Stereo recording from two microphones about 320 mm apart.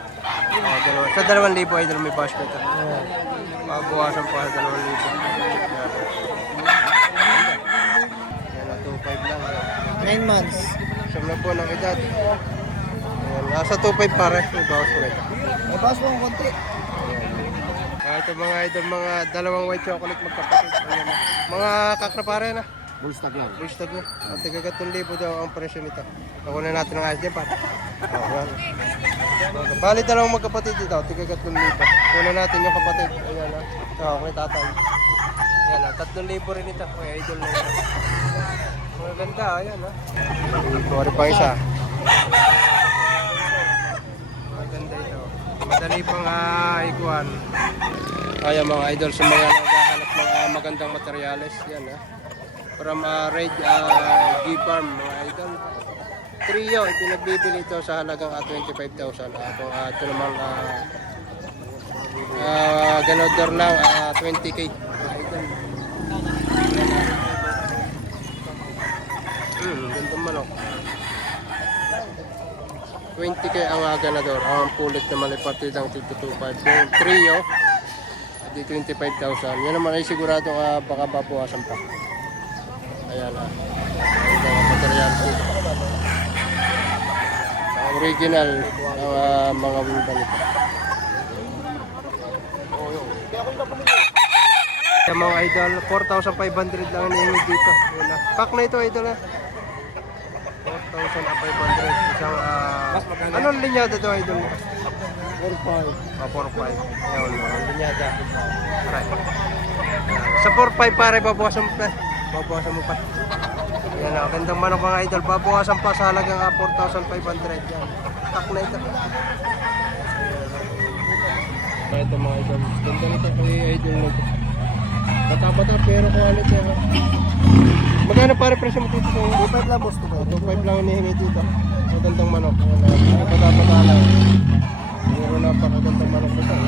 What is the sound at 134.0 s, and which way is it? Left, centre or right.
Speech, centre.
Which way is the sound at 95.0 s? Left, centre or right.
Centre.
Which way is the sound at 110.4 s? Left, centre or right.
Centre.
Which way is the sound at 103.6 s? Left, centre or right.
Centre.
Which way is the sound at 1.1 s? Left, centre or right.
Centre.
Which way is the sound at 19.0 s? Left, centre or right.
Centre.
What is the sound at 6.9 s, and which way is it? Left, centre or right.
Chicken, centre.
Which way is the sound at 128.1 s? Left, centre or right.
Centre.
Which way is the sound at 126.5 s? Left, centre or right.
Centre.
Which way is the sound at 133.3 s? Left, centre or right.
Centre.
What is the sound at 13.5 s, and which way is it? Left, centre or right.
Speech, centre.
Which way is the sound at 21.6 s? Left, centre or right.
Centre.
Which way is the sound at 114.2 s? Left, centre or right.
Centre.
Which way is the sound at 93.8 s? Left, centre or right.
Left.